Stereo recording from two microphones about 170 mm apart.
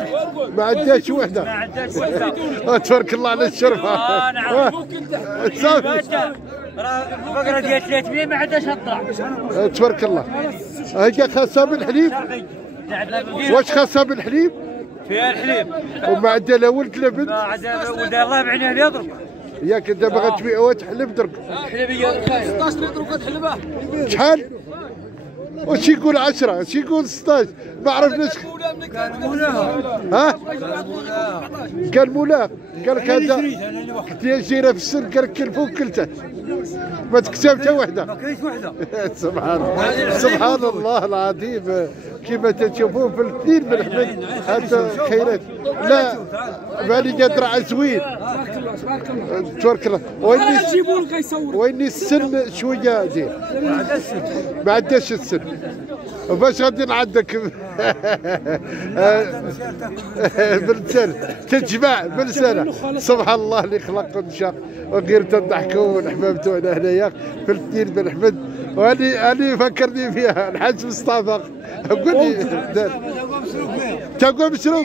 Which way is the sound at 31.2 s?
25° left (ahead or behind).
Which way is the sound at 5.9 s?
25° left (ahead or behind).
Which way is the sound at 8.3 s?
Centre (ahead or behind).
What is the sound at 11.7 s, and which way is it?
A man's voice, centre (ahead or behind).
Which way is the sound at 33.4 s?
40° left (ahead or behind).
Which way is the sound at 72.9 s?
55° left (ahead or behind).